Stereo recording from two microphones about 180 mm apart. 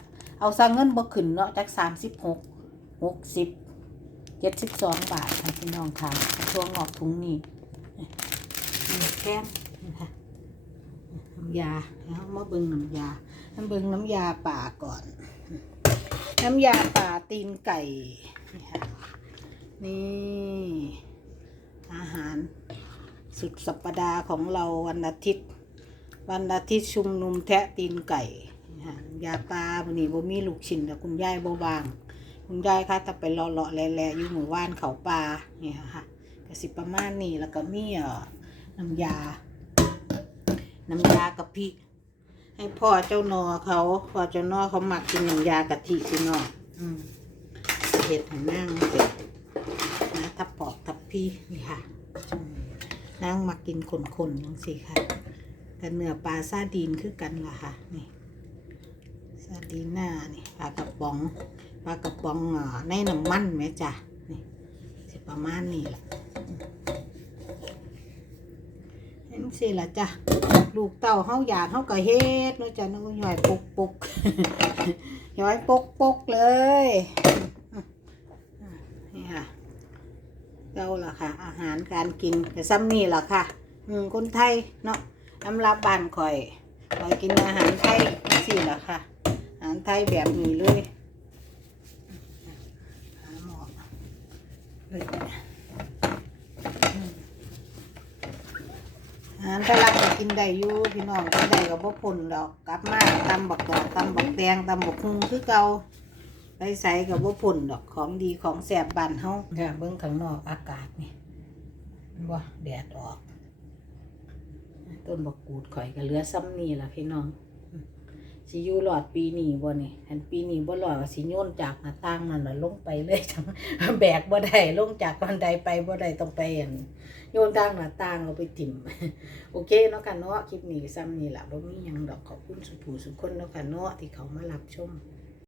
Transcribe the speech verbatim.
เอาซะเงินบ่ขึ้นเนาะจากสามสิบหก หกสิบ เจ็ดสิบสองบาทค่ะพี่น้องค่ะตัวงอกถุงนี้แก้มนะคะน้ำยาแล้วมาเบิ่งน้ำยาน้ำเบิ่งน้ำยาป่าก่อนน้ำยาป่าตีนไก่นี่ค่ะนี่อาหารสุดสัปดาห์ของเราวันอาทิตย์วันอาทิตย์ชุมนุมแทะตีนไก่น้ำยาปลาวันนี้บ่มีลูกชิ้นแต่คุณยายบ่วางคุณยายค่ะแต่ไปเลาะๆแหล่ๆอยู่หมู่บ้านเขาปลาเนี่ยค่ะก็สิประมาณนี้แล้วก็มีเอ่อน้ำยาน้ำยากะทิให้พ่อเจ้านอเขาพ่อเจ้านอเขาหมักกินน้ำยากะทิพี่น้องอืมเห็ดให้นั่งเด็ดนะทับปอกทับพี่นี่ค่ะนั่งมากินคนๆนั่งสิค่ะกันเนื้อปลาซาดีนคือกันล่ะค่ะนี่ซาดีน่านี่ปลากระป๋องปลากระป๋องอ่ะในน้ำมันไหมจ๊ะนี่สิประมาณนี้แหละเห็นสิล่ะจ้ะลูกเต่าเฮาอยากเฮาก็เฮ็ดเนาะจ้ะน้องย่อยปุกปุกย่อยปุกปุกเลยนี่ค่ะเราล่ะค่ะอาหารการกินแต่ซ้ำนี่ล่ะค่ะอืมคนไทยเนาะสำหรับบ้านข่อยข่อยกินอาหารไทยสิล่ะค่ะอาหารไทยแบบนี้เลยหาหมอเลยอาหารไทยรักกินได้อยู่พี่น้องกินได้กับบ่พ้นดอกกลับมาตำบักดอกตำบักแดงตำบักฮุงคือเก่าไปใส่กับบ่พ้นดอกของดีของแซ่บบ้านเฮาค่ะเบิ่งข้างนอกอากาศนี่ว่าแดดออกต้นบักกูดข่อยก็เหลือซ้ำนี่ล่ะพี่น้องสิอยู่รอดปีนี้บ่นี่อันปีนี้บ่รอดก็สิโยนจากหน้าต่างนั่นน่ะลงไปเลยจังแบกบ่ได้ลงจากบันไดไปบ่ได้ต้องไปอันโยนทางหน้าต่างเอาไปถิ่มโอเคเนาะค่ะเนาะคลิปนี้ซ้ำนี่ล่ะบ่มีหยังดอกขอบคุณสุภูสุคนเนาะค่ะเนาะที่เขามารับชม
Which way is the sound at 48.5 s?
5° right (ahead or behind).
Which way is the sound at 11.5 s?
5° left (ahead or behind).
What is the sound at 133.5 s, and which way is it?
A woman's voice, 5° left (ahead or behind).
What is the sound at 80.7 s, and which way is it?
A woman's voice, 5° right (ahead or behind).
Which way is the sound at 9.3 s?
15° left (ahead or behind).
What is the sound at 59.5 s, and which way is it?
Speech, centre (ahead or behind).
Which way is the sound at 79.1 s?
5° right (ahead or behind).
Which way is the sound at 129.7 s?
10° left (ahead or behind).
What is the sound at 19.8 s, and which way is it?
Speech, 10° right (ahead or behind).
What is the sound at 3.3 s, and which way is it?
A woman's voice, 15° left (ahead or behind).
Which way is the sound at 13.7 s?
10° right (ahead or behind).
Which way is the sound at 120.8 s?
10° left (ahead or behind).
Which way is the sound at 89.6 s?
10° right (ahead or behind).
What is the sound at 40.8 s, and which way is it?
A woman's voice, centre (ahead or behind).